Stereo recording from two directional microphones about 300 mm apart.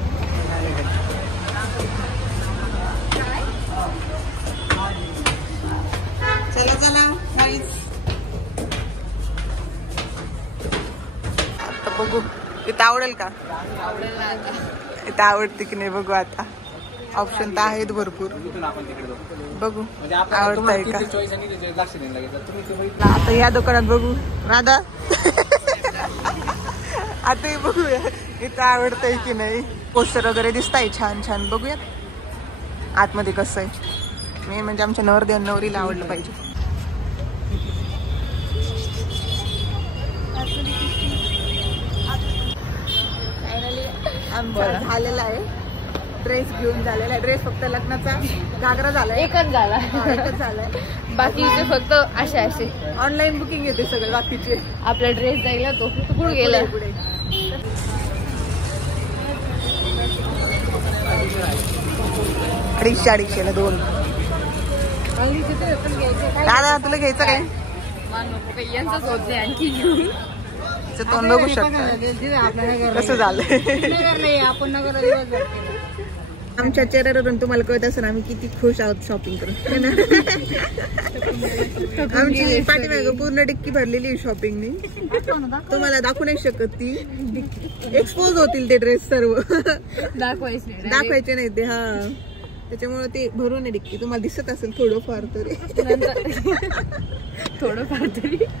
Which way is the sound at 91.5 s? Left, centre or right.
Centre.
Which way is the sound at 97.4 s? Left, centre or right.
Centre.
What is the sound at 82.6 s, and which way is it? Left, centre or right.
Speech, centre.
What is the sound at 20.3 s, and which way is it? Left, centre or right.
A woman's voice, centre.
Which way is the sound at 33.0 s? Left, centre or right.
Centre.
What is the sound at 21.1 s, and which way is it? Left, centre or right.
A man's voice, centre.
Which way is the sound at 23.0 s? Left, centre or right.
Centre.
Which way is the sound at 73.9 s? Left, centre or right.
Right.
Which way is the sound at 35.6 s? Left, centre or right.
Centre.